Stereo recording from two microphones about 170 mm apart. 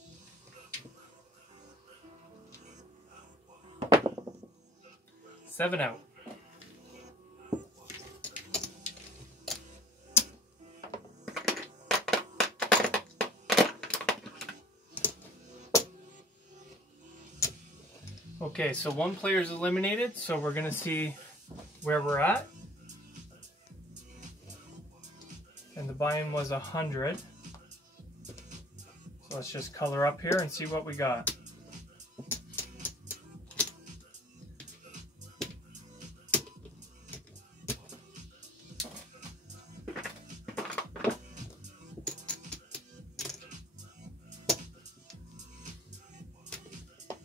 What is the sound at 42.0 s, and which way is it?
Music, 5° left (ahead or behind).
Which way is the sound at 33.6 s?
10° left (ahead or behind).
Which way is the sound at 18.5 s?
5° left (ahead or behind).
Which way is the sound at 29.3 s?
15° left (ahead or behind).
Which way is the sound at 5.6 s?
10° left (ahead or behind).